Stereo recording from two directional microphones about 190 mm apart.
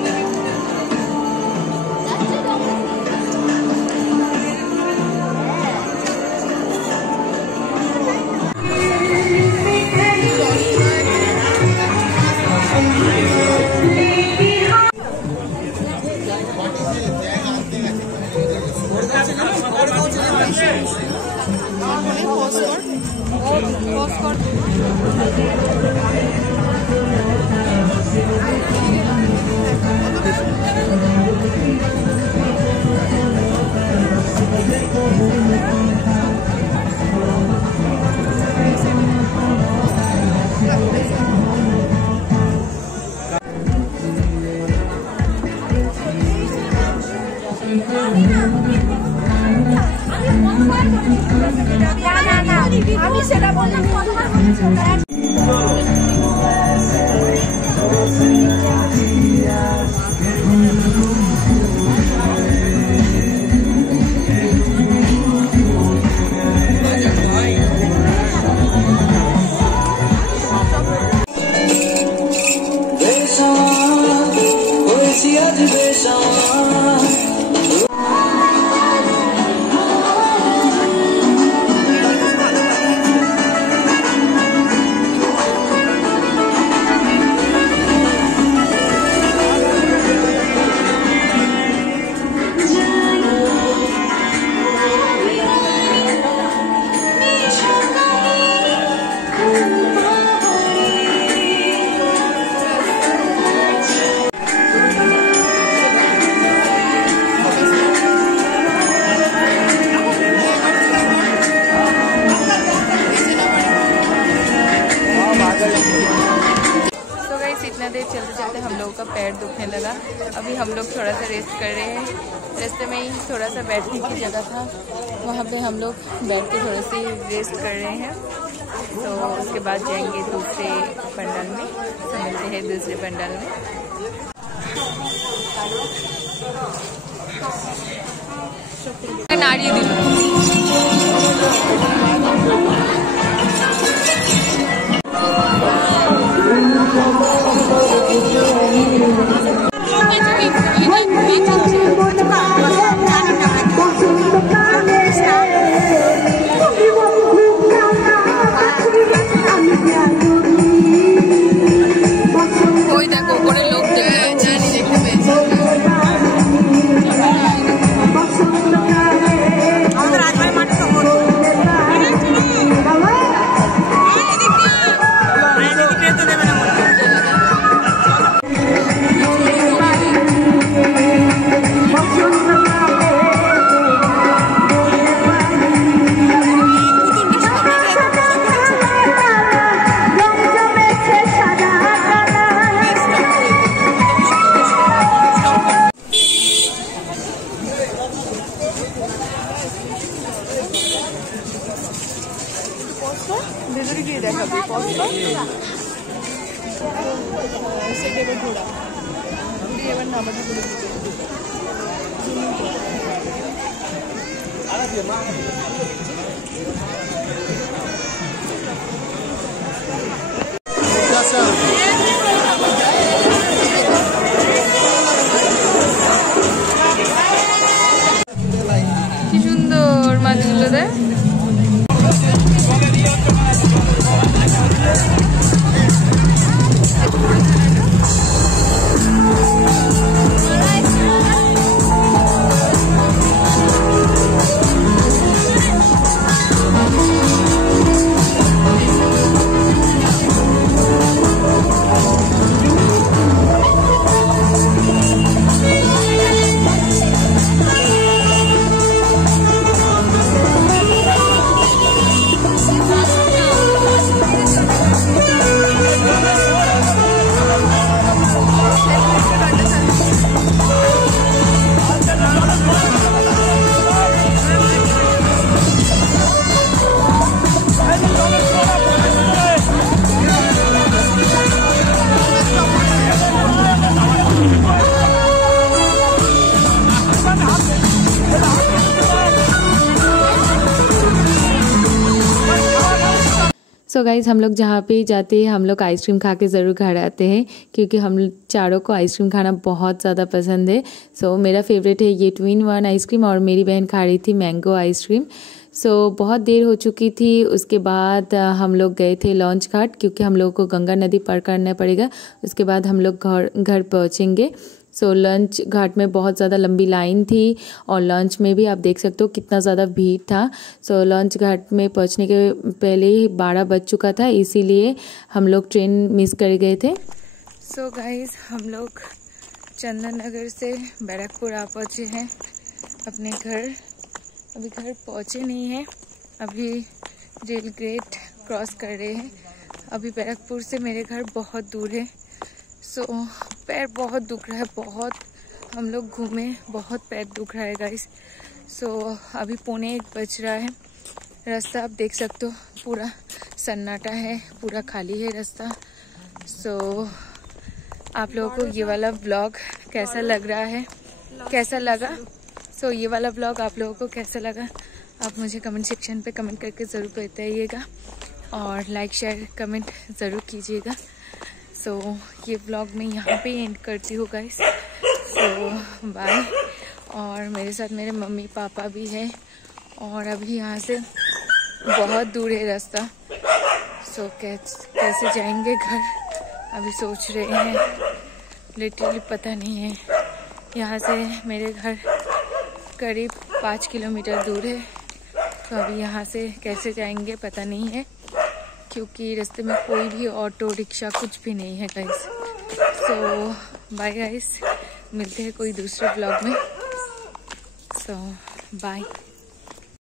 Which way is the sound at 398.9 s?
15° right (ahead or behind).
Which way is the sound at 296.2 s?
30° left (ahead or behind).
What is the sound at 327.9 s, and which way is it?
Speech, 15° right (ahead or behind).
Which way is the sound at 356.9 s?
15° right (ahead or behind).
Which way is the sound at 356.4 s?
15° right (ahead or behind).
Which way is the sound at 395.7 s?
10° right (ahead or behind).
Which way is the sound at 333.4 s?
15° right (ahead or behind).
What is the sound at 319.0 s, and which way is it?
A woman's voice, 30° left (ahead or behind).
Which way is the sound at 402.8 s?
30° left (ahead or behind).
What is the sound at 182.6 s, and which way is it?
Music, centre (ahead or behind).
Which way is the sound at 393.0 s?
10° right (ahead or behind).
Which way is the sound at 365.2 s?
5° right (ahead or behind).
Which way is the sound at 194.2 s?
Centre (ahead or behind).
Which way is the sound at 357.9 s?
10° right (ahead or behind).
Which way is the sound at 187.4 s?
10° right (ahead or behind).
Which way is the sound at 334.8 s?
20° right (ahead or behind).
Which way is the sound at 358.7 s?
10° right (ahead or behind).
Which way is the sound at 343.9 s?
10° right (ahead or behind).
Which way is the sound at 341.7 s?
10° right (ahead or behind).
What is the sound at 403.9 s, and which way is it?
Speech, 10° right (ahead or behind).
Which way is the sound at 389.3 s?
10° right (ahead or behind).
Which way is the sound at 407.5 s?
10° right (ahead or behind).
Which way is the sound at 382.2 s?
15° right (ahead or behind).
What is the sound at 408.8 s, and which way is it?
Speech, 10° right (ahead or behind).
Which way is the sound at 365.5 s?
15° right (ahead or behind).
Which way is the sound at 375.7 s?
10° right (ahead or behind).